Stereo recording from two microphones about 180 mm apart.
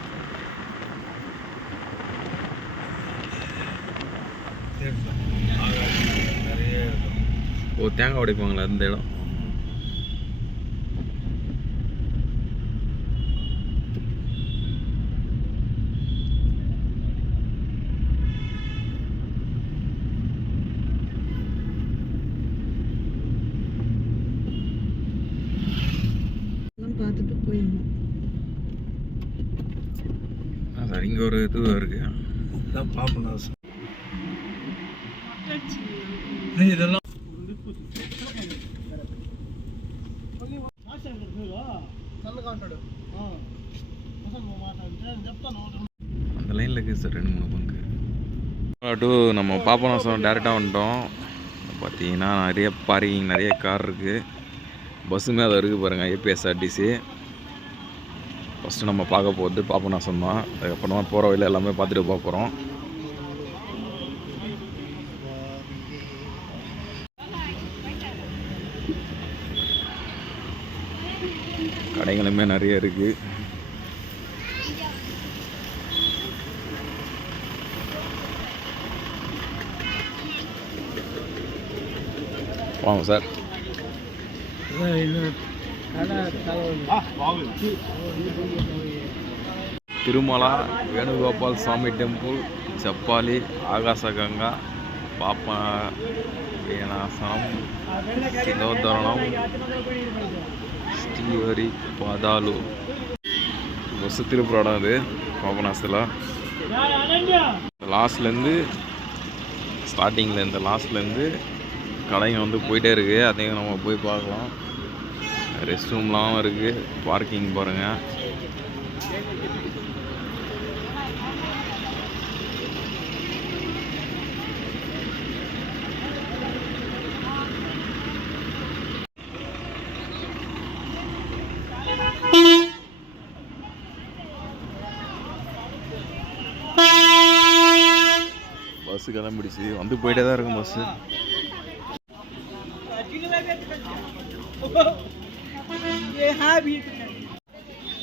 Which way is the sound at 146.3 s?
50° left (ahead or behind).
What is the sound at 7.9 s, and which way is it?
Speech, centre (ahead or behind).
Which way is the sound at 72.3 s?
30° right (ahead or behind).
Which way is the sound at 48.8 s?
Centre (ahead or behind).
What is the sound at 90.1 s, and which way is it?
Speech, 10° left (ahead or behind).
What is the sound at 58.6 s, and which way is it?
Speech, 5° left (ahead or behind).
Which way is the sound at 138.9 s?
20° right (ahead or behind).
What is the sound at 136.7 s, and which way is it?
Vehicle, 30° right (ahead or behind).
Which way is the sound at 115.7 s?
5° left (ahead or behind).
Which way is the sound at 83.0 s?
5° right (ahead or behind).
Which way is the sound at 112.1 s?
5° left (ahead or behind).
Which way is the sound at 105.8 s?
5° left (ahead or behind).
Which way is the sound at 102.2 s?
5° left (ahead or behind).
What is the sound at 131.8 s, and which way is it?
Vehicle, 40° right (ahead or behind).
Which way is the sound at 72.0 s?
10° right (ahead or behind).